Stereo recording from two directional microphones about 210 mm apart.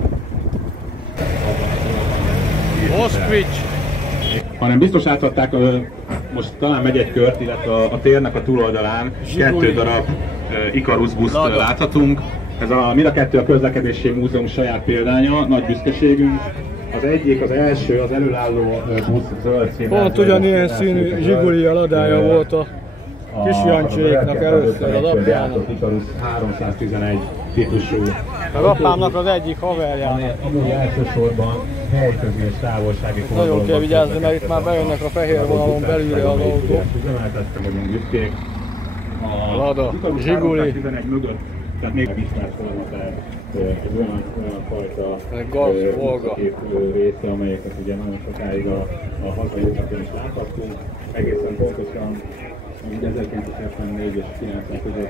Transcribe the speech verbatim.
Moszkvics! Hanem biztos átadták, most talán megy egy kört, illetve a, a térnek a túloldalán kettő darab Ikarus buszt láthatunk. Ez a, mind a kettő a Közlekedési Múzeum saját példánya, nagy büszkeségünk. Az egyik, az első, az előálló busz zöld színű. Pont ugyanilyen színű Zsiguli a ladája volt a kis Jancséknak először az apjának. Ikarus háromszáztizenegy típusú. Az apámnak az egyik haverjának. Amúgy elsősorban helyközi és távolsági forgalomban. Nagyon kell vigyázni, mert itt már bejönnek a fehér vonalon belülre az autók. Üzemeltettem, vagyunk büszkék. A Lada, Zsiguli. háromszáztizenegy mögött, tehát még ismert formatált egy olyan, olyan fajta gaz-volga része, amelyeket ugye nagyon sokáig a, a hazai utakon is láthattunk. Egészen pontosan ezerkilencszázhetvennégy és kilencven között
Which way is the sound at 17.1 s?
45° left (ahead or behind).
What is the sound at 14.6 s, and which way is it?
Speech, 30° left (ahead or behind).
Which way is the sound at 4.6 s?
25° left (ahead or behind).